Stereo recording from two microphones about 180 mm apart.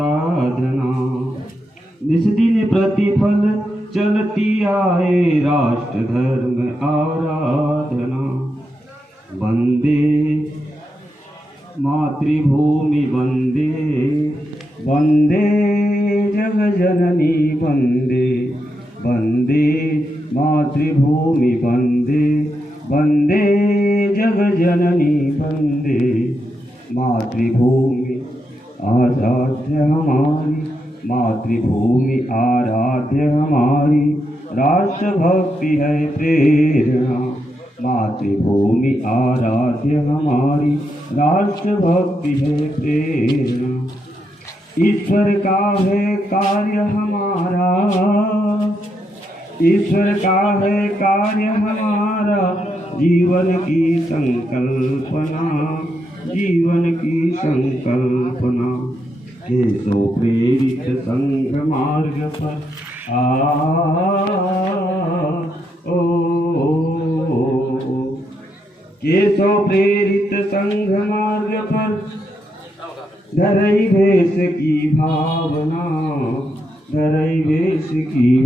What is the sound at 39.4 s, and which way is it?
A man's voice, 45° left (ahead or behind).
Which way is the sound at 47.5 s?
50° left (ahead or behind).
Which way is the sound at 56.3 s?
45° left (ahead or behind).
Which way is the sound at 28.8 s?
50° left (ahead or behind).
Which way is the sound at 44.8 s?
50° left (ahead or behind).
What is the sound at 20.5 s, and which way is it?
Mantra, 60° left (ahead or behind).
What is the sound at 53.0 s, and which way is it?
A man's voice, 50° left (ahead or behind).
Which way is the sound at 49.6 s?
55° left (ahead or behind).